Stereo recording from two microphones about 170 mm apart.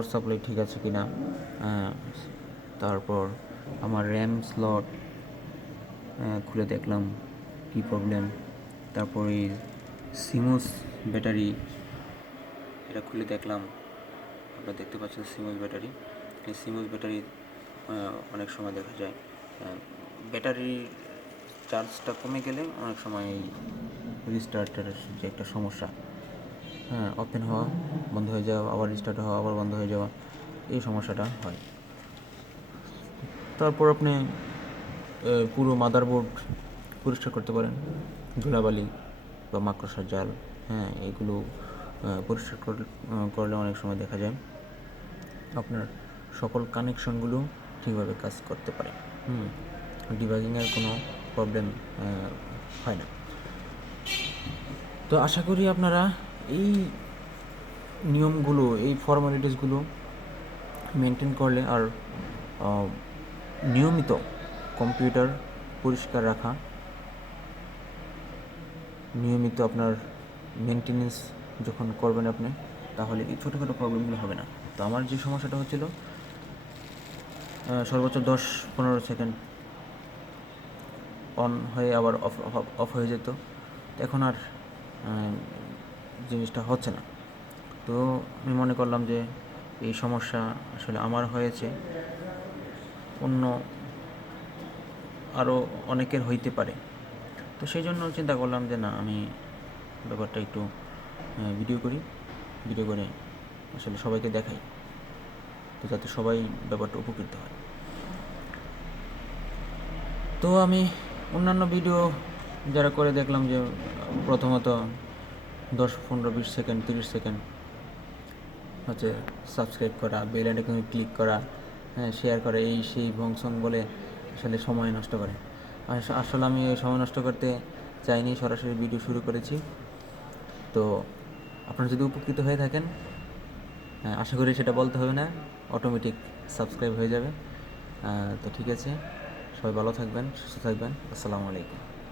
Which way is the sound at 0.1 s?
20° right (ahead or behind).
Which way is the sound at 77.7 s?
15° right (ahead or behind).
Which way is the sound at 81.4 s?
20° right (ahead or behind).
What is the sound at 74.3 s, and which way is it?
Speech, 15° right (ahead or behind).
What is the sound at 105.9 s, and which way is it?
Speech, 20° right (ahead or behind).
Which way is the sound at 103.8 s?
20° right (ahead or behind).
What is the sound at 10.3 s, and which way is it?
Speech, 50° left (ahead or behind).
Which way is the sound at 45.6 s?
20° right (ahead or behind).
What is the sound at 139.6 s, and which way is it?
Speech, 20° right (ahead or behind).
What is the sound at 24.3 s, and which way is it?
Speech, 15° right (ahead or behind).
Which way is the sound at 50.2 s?
20° right (ahead or behind).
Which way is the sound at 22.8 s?
15° right (ahead or behind).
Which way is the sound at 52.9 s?
20° right (ahead or behind).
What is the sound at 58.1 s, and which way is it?
Speech, 20° right (ahead or behind).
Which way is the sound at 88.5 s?
15° right (ahead or behind).